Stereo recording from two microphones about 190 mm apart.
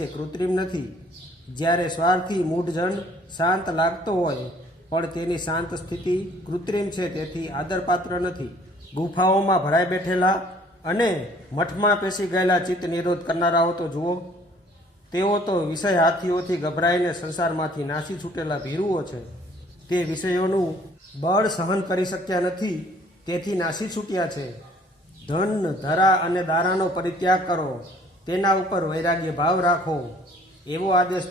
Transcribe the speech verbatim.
કૃત્રિમ નથી। જ્યારે સ્વાર્થી મૂઢજન શાંત લાગતો હોય પણ તેની શાંત સ્થિતિ કૃત્રિમ છે, તેથી આદરપાત્ર નથી। ગુફાઓમાં ભરાઈ બેઠેલા અને મઠમાં પેસી ગયેલા ચિત્ત નિરોધ કરનારાઓ તો જુઓ, તેઓ તો વિષય હાથીઓથી ગભરાઈને સંસારમાંથી નાસી છૂટેલા ભીરુઓ છે। તે વિષયોનું બળ સહન કરી શક્યા નથી, તેથી નાસી છૂટ્યા છે। ધન, ધરા અને દારાનો પરિત્યાગ કરો, તેના ઉપર વૈરાગ્ય ભાવ રાખો, એવો આદેશ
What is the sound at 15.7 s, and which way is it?
Speech, 20° left (ahead or behind).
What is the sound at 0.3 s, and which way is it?
Speech, 20° left (ahead or behind).